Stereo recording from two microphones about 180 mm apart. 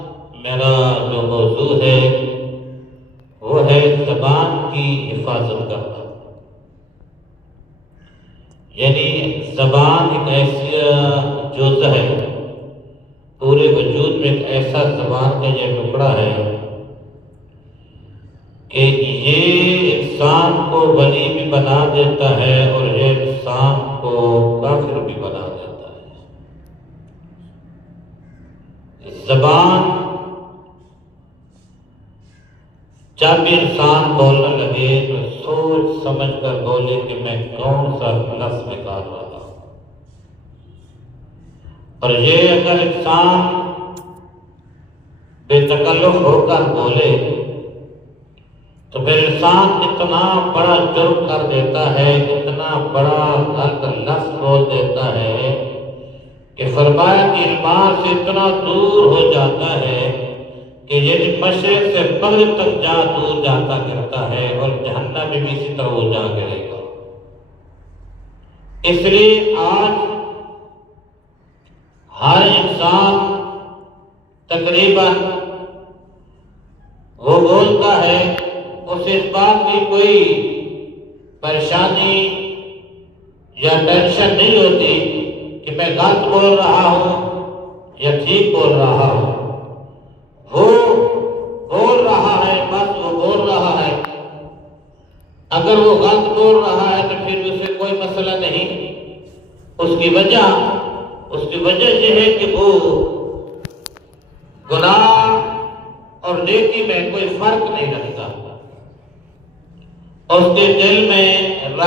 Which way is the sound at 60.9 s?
25° right (ahead or behind).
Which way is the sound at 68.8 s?
30° right (ahead or behind).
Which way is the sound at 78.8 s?
25° right (ahead or behind).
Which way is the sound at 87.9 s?
25° right (ahead or behind).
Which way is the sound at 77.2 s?
25° right (ahead or behind).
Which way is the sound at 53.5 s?
30° right (ahead or behind).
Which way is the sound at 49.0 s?
25° right (ahead or behind).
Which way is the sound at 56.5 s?
25° right (ahead or behind).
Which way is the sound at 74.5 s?
25° right (ahead or behind).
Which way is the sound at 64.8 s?
25° right (ahead or behind).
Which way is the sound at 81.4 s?
25° right (ahead or behind).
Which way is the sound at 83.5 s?
25° right (ahead or behind).